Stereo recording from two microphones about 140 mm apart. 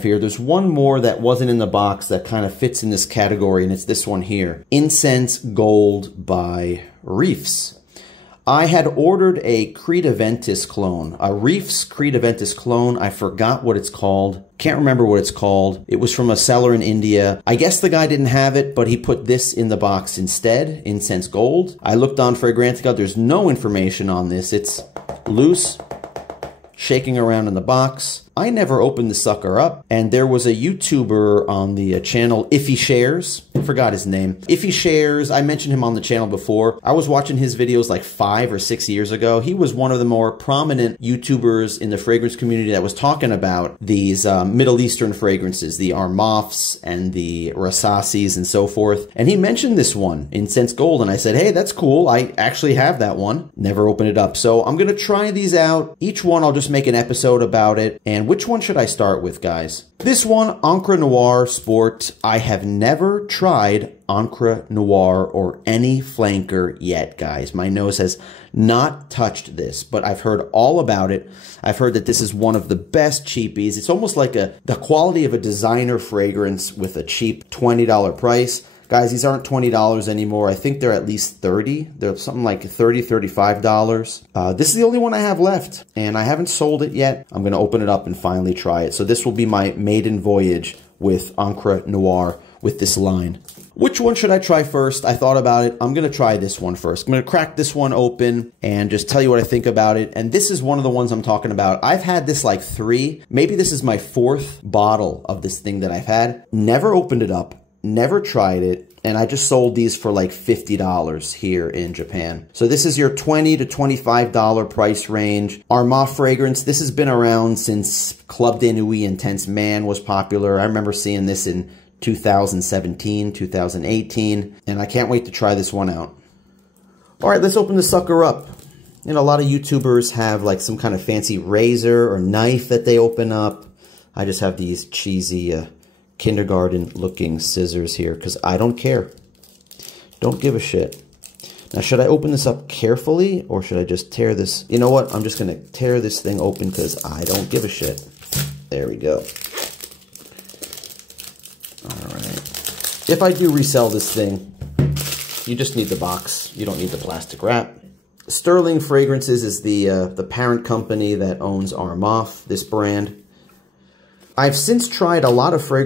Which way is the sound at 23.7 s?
35° left (ahead or behind).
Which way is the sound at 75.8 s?
20° left (ahead or behind).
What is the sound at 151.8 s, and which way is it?
Roaring cats, 5° right (ahead or behind).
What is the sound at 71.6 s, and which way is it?
Speech, 55° left (ahead or behind).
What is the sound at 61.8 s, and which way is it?
Speech, 50° left (ahead or behind).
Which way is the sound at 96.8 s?
55° left (ahead or behind).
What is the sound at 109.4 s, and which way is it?
Speech, 20° left (ahead or behind).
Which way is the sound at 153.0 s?
25° left (ahead or behind).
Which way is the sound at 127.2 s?
15° left (ahead or behind).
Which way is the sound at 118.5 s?
25° left (ahead or behind).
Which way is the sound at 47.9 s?
55° left (ahead or behind).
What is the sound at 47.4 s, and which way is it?
Speech, 40° left (ahead or behind).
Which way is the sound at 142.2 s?
35° left (ahead or behind).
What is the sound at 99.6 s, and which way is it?
Speech, 45° left (ahead or behind).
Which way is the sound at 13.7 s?
35° left (ahead or behind).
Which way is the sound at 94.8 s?
40° left (ahead or behind).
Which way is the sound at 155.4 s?
10° left (ahead or behind).